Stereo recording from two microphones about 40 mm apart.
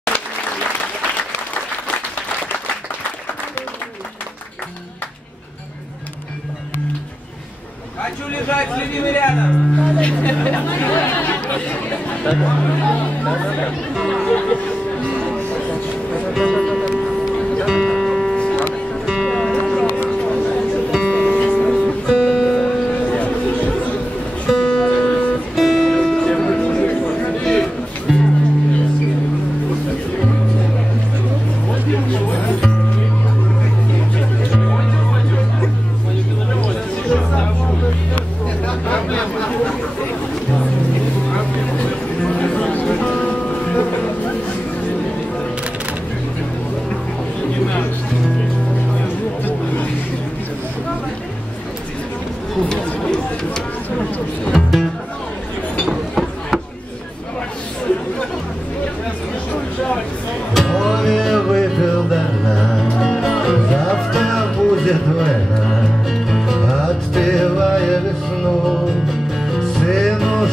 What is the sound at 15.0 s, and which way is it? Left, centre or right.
Music, left.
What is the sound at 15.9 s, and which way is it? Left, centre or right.
Music, left.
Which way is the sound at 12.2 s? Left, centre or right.
Centre.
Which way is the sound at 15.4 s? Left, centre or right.
Left.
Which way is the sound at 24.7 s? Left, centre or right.
Centre.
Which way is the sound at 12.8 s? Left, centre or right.
Left.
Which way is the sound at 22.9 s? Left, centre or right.
Left.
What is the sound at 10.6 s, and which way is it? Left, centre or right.
Chatter, left.